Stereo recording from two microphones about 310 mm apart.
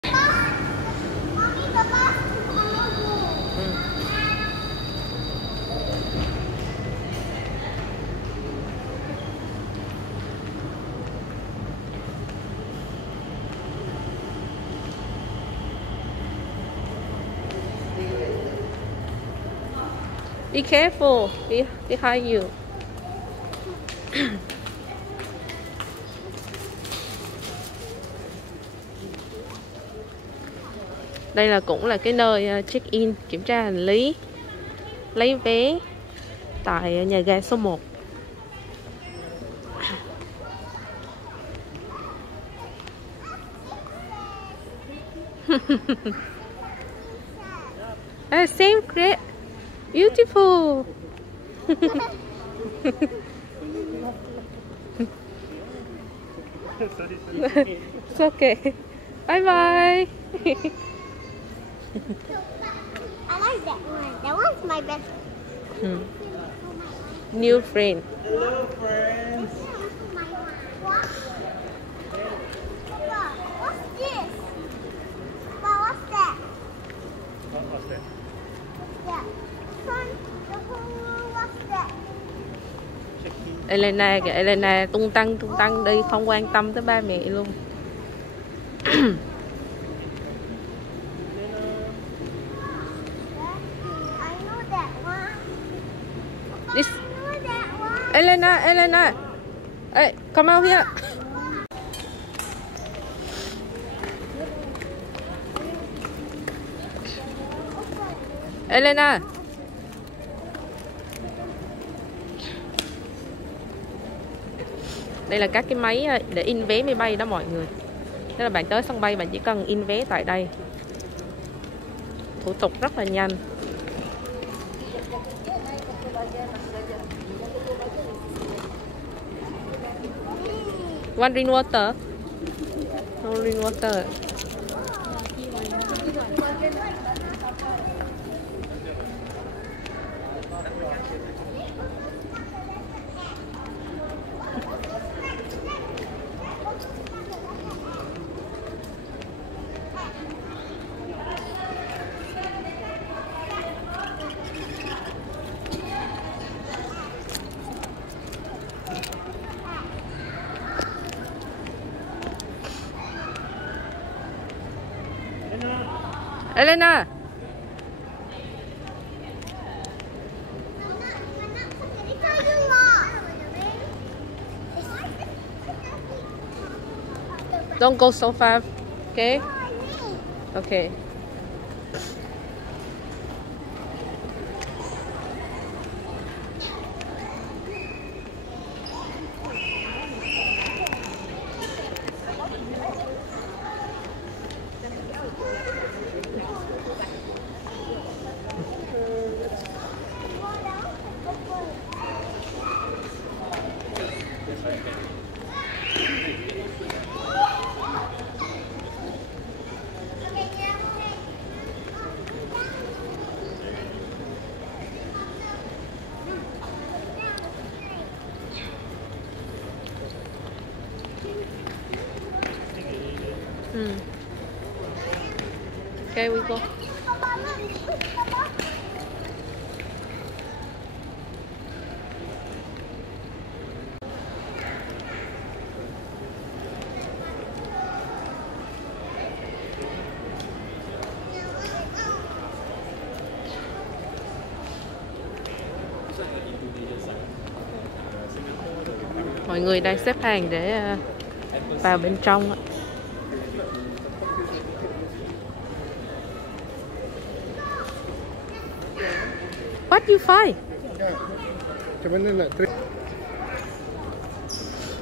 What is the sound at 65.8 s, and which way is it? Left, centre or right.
Speech, centre.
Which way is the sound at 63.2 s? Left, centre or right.
Centre.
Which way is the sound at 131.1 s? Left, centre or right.
Centre.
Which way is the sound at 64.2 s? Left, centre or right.
Centre.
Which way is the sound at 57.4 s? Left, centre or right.
Centre.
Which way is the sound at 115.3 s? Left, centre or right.
Centre.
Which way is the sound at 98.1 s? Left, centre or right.
Centre.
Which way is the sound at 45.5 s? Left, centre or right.
Centre.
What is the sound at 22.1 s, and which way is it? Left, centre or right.
Speech, centre.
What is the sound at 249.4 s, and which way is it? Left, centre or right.
A woman's voice, centre.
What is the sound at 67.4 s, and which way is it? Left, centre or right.
Speech, centre.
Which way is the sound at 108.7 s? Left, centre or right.
Centre.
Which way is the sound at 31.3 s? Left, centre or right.
Centre.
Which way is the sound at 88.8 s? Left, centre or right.
Centre.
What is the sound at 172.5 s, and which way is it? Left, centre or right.
Children playing, right.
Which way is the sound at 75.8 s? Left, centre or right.
Centre.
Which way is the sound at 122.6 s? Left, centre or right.
Centre.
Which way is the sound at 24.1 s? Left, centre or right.
Centre.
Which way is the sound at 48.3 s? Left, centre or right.
Centre.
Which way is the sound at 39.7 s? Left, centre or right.
Centre.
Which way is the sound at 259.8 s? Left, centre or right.
Centre.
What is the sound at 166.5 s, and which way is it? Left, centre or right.
Speech, centre.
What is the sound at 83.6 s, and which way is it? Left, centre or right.
Speech, centre.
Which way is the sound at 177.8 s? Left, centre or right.
Centre.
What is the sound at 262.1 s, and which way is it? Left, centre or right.
Speech, right.